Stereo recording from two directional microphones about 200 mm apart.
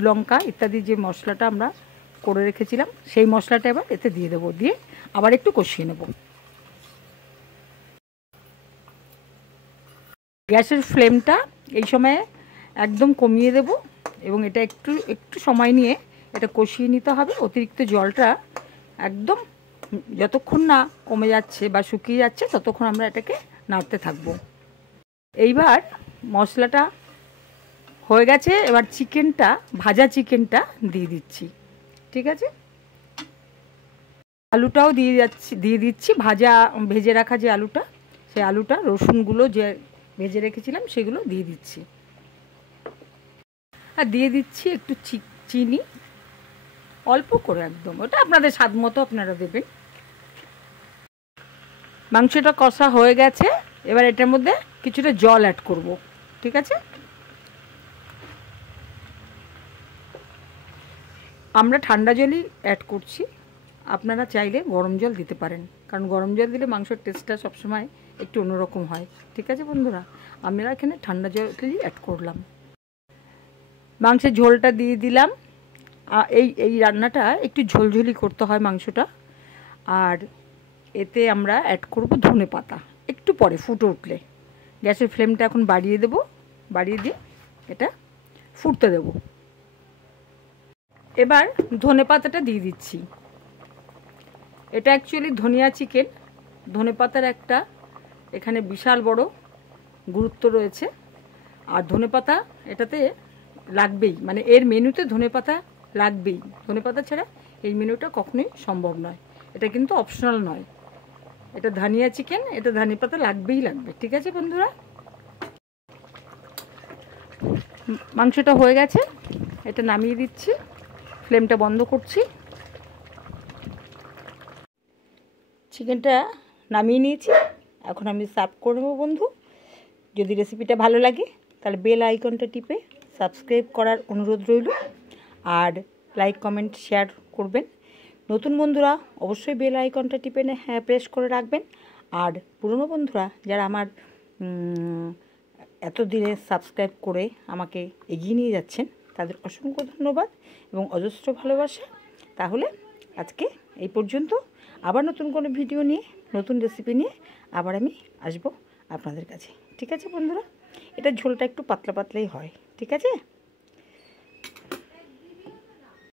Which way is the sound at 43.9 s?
45° left (ahead or behind).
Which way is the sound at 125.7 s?
Centre (ahead or behind).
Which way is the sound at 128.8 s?
5° right (ahead or behind).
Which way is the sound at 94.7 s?
45° left (ahead or behind).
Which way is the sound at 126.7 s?
30° right (ahead or behind).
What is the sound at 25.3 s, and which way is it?
Speech, 45° left (ahead or behind).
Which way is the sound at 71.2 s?
45° left (ahead or behind).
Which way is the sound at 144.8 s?
15° right (ahead or behind).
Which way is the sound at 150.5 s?
5° right (ahead or behind).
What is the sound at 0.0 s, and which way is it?
Speech, 45° left (ahead or behind).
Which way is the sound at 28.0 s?
45° left (ahead or behind).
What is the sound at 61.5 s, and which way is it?
A woman's voice, 45° left (ahead or behind).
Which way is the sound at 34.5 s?
45° left (ahead or behind).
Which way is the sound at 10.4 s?
40° left (ahead or behind).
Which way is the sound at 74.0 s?
40° left (ahead or behind).